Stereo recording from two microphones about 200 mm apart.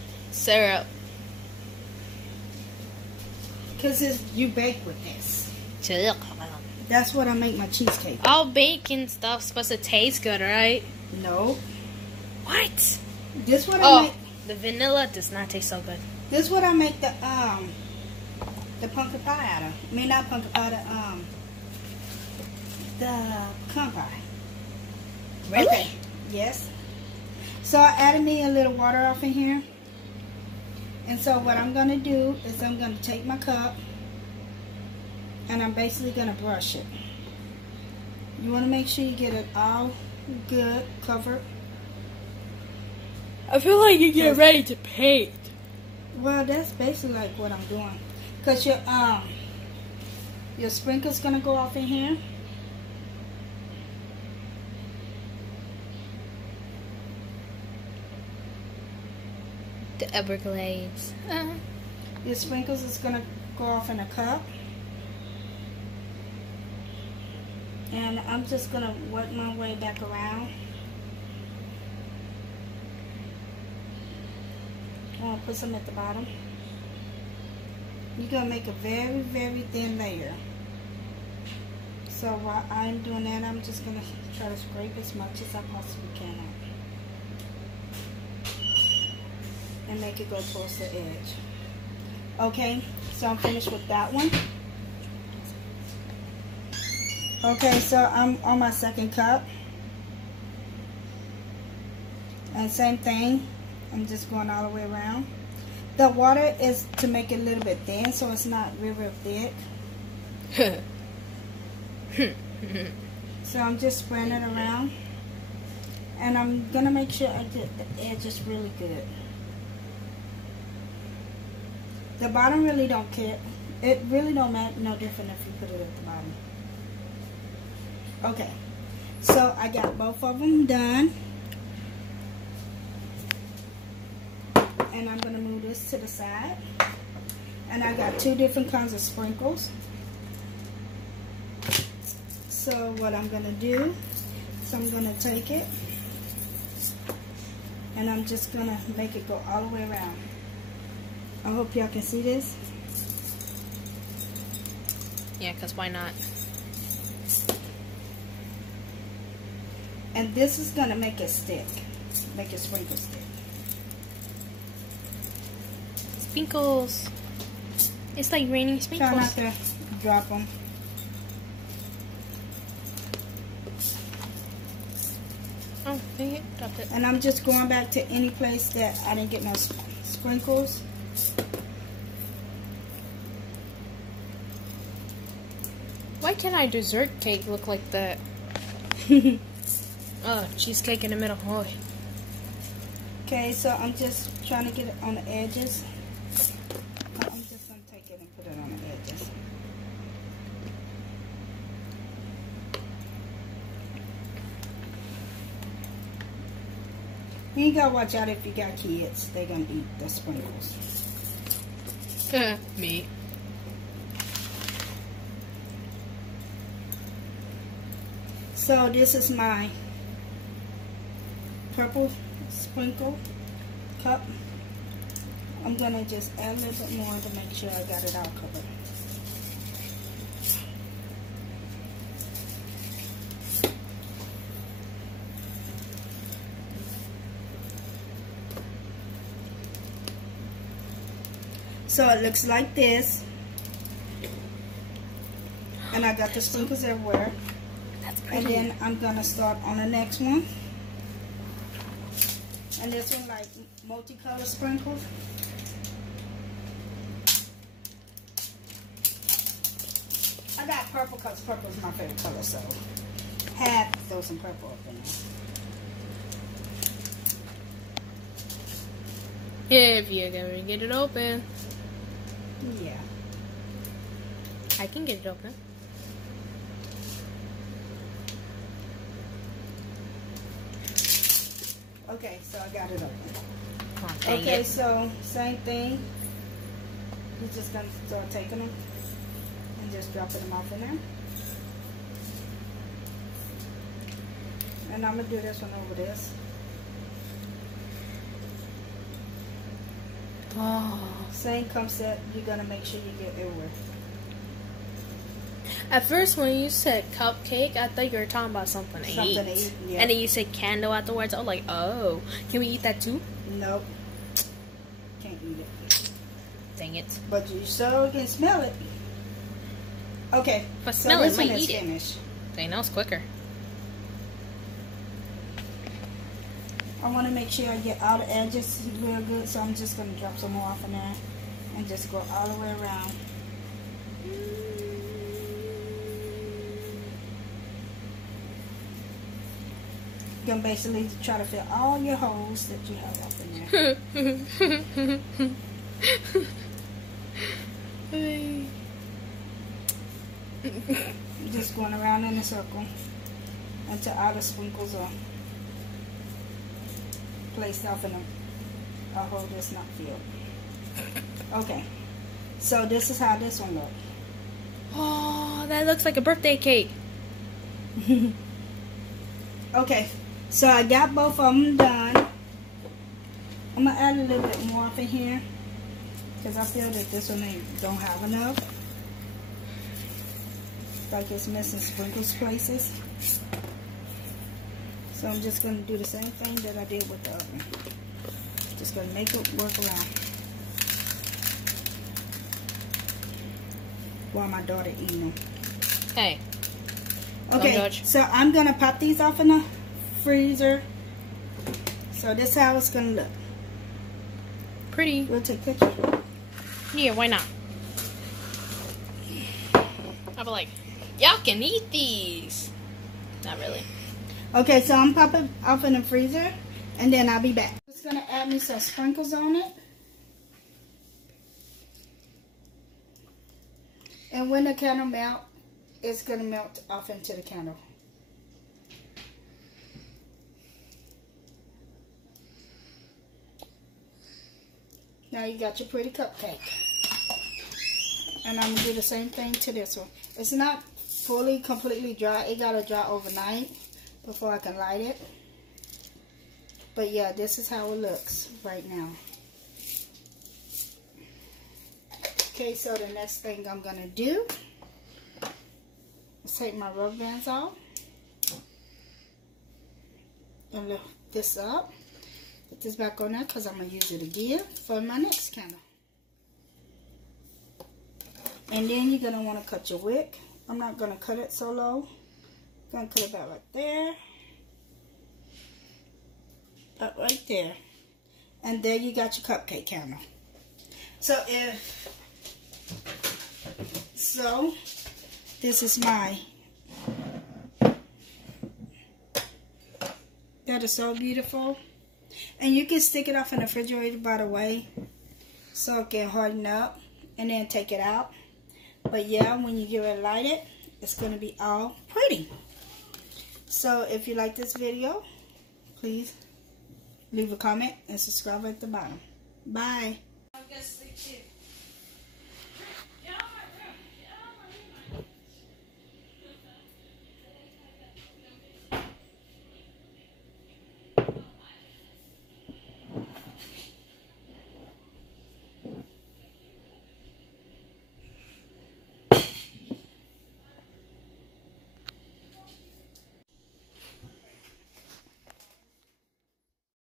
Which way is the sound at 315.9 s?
5° right (ahead or behind).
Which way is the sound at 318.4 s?
50° left (ahead or behind).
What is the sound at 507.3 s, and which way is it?
Speech, 75° left (ahead or behind).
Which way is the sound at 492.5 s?
65° left (ahead or behind).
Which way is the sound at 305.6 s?
15° left (ahead or behind).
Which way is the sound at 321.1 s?
10° left (ahead or behind).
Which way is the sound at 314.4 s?
10° left (ahead or behind).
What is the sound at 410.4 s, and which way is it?
A woman's voice, centre (ahead or behind).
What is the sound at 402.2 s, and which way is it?
A woman's voice, 65° left (ahead or behind).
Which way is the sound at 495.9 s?
65° left (ahead or behind).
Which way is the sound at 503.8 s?
80° left.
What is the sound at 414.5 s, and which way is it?
A woman's voice, 50° left (ahead or behind).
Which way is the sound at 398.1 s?
70° left (ahead or behind).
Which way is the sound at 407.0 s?
Centre (ahead or behind).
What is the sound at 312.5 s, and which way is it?
A woman's voice, 15° left (ahead or behind).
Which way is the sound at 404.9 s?
Centre (ahead or behind).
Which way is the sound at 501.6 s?
80° left.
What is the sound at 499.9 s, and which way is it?
Speech, 70° left (ahead or behind).